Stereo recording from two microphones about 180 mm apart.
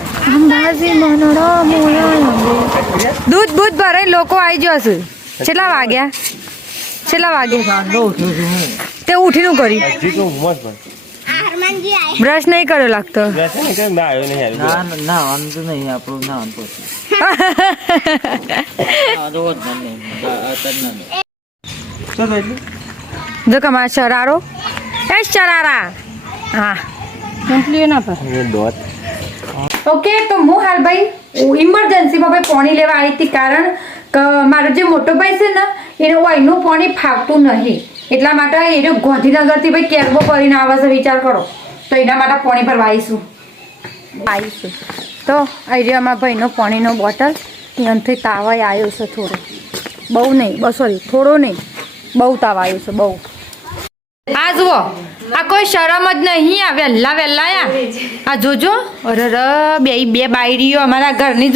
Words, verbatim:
અંબાજી મનડો મોળા દૂધ બૂધ ભરાઈ લોકો આવી જશે. કેટલા વાગ્યા કેટલા વાગ્યા તે ઉઠીનું કરી બ્રશ નહીં કર્યો લાગતો. જો કમા શરારો એ શરારા હા ઓકે. તો હું હાલ ભાઈ ઇમરજન્સીમાં ભાઈ પાણી લેવા આવી હતી, કારણ કે મારો જે મોટો ભાઈ છે ને એનું એનું પાણી ફાવતું નહીં, એટલા માટે એ ગાંધીનગરથી ભાઈ કેરબો કરીને આવે છે. વિચાર કરો તો એના માટે પાણી ભરવા આવીશું આવીશું તો આઈડિયામાં ભાઈનો પાણીનો બોટલ એનાથી તાવાય આવ્યો છે. થોડો બહુ નહીં બસ સોરી થોડો નહીં બહુ તાવ આવ્યો છે બહુ. આ જુઓ આ કોઈ શરમ જ નહીં, આ વહેલા વહેલા આ જોજો અરે બે બે બાયડીઓ અમારા ઘરની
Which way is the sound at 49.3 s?
Centre (ahead or behind).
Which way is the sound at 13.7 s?
40° left (ahead or behind).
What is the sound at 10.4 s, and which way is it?
Speech, 40° left (ahead or behind).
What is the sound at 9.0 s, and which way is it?
Speech, 15° right (ahead or behind).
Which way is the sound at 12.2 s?
10° right (ahead or behind).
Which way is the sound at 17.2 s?
10° right (ahead or behind).